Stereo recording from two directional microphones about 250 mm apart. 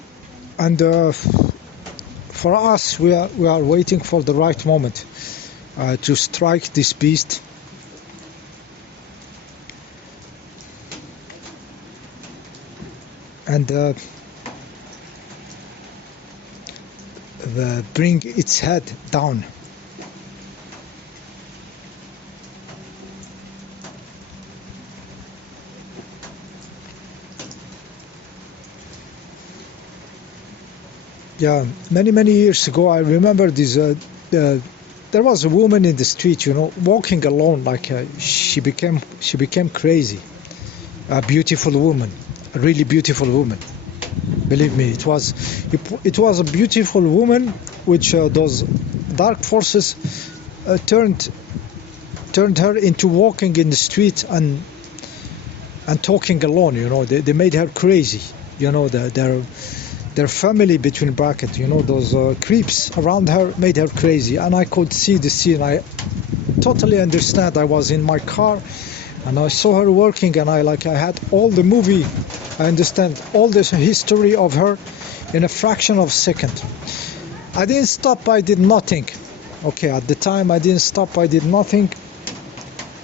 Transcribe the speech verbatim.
and uh, for us, we are we are waiting for the right moment uh, to strike this beast. And uh, the, bring its head down. Yeah, many many years ago, I remember this. Uh, uh, there was a woman in the street, you know, walking alone, like uh, she became she became crazy. A beautiful woman. A really beautiful woman. Believe me, it was it, it was a beautiful woman which uh, those dark forces uh, turned turned her into walking in the street and and talking alone. You know, they, they made her crazy. You know, the, their their family between brackets. You know, those uh, creeps around her made her crazy. And I could see the scene. I totally understand. I was in my car. And I saw her working, and I like I had all the movie. I understand all this history of her in a fraction of a second. I didn't stop. I did nothing. Okay, at the time I didn't stop. I did nothing.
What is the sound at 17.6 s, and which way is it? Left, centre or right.
Speech, left.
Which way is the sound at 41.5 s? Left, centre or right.
Left.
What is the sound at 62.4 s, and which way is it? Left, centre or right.
Speech, left.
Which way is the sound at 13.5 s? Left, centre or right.
Left.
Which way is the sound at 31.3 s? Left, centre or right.
Left.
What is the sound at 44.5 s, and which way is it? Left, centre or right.
Speech, left.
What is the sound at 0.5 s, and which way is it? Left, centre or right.
Speech, left.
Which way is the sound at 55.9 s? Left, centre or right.
Left.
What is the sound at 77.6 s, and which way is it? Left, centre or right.
Speech, left.